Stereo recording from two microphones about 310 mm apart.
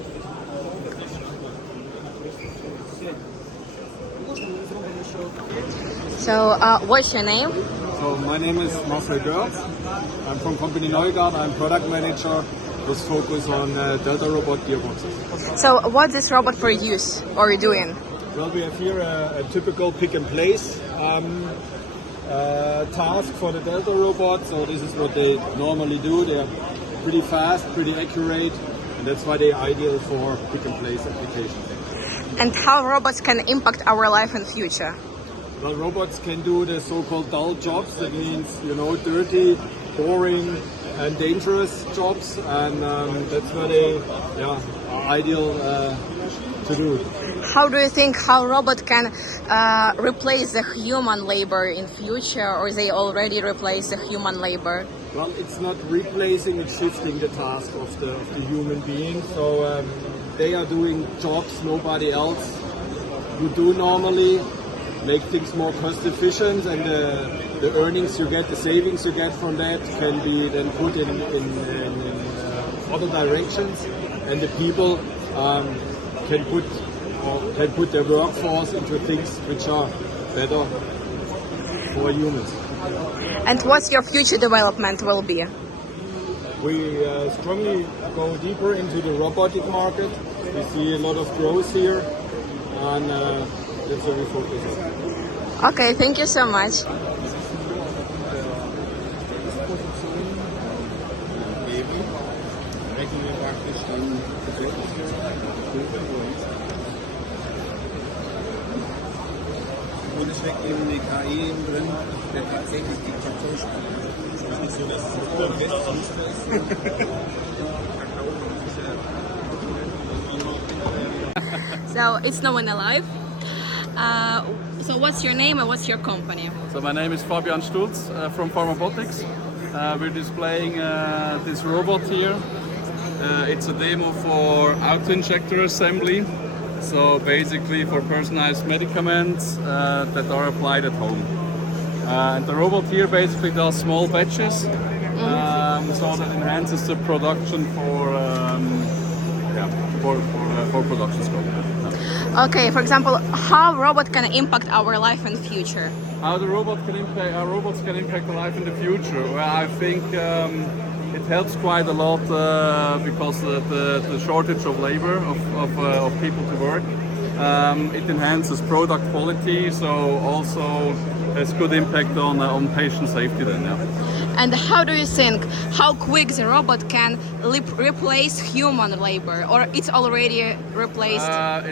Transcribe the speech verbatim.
So, uh, what's your name? So, my name is Marcel Görz. I'm from company Neugaard. I'm product manager with focus on uh, Delta Robot gearboxes. So, what does robot produce or are you doing? Well, we have here a, a typical pick and place um, uh, task for the Delta Robot. So, this is what they normally do. They are pretty fast, pretty accurate, and that's why they're ideal for pick and place applications. And how robots can impact our life in the future? Well, robots can do the so-called dull jobs. That means, you know, dirty, boring, and dangerous jobs, and um, that's where they yeah, are ideal uh, to do. How do you think how robot can uh, replace the human labor in future, or they already replace the human labor? Well, it's not replacing, it's shifting the task of the, of the human being. So um, they are doing jobs nobody else would do normally, make things more cost efficient, and uh, the earnings you get, the savings you get from that can be then put in, in, in, in uh, other directions, and the people um, can put or can put their workforce into things which are better for humans. And what's your future development will be? We uh, strongly go deeper into the robotic market. We see a lot of growth here, and uh, that's what we focus on. Okay, thank you so much. Bundeswegebene K I drin, der tatsächlich die Kartoffel. Es ist nicht so, dass es so fest ist. So it's no one alive. Uh, so what's your name and what's your company? So my name is Fabian Stulz uh, from Pharmabotics. Uh, we're displaying uh, this robot here. Uh, it's a demo for auto-injector assembly. So basically for personalized medicaments uh, that are applied at home. Uh, and the robot here basically does small batches, um, so that enhances the production for um, yeah for for, uh, for production scope. Yeah. Okay, for example, how robot can impact our life in the future? How the robot can impact our robots can impact the life in the future? Well, I think um, it helps quite a lot uh, because of the, the shortage of labor, of, of, uh, of people to work. Um, it enhances product quality, so also has good impact on, uh, on patient safety then. Yeah. And how do you think how quick the robot can replace human labor, or it's already replaced? Uh,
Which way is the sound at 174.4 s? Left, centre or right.
Centre.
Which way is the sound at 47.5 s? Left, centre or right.
Centre.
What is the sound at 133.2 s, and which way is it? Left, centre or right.
Speech, left.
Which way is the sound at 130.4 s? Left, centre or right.
Centre.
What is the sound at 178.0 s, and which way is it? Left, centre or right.
Speech, left.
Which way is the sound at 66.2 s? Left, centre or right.
Centre.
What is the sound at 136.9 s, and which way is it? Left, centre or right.
Speech, left.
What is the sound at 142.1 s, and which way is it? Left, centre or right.
Speech, centre.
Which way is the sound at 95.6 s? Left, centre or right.
Centre.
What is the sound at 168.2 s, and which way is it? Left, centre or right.
Speech, centre.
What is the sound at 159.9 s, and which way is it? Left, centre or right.
Speech, centre.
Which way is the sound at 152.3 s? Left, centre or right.
Centre.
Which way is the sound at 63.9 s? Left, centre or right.
Centre.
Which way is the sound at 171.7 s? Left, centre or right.
Centre.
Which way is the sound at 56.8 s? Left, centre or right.
Centre.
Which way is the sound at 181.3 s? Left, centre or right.
Centre.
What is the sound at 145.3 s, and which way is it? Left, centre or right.
Vehicle, centre.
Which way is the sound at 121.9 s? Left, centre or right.
Centre.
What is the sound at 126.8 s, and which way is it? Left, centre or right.
Speech, centre.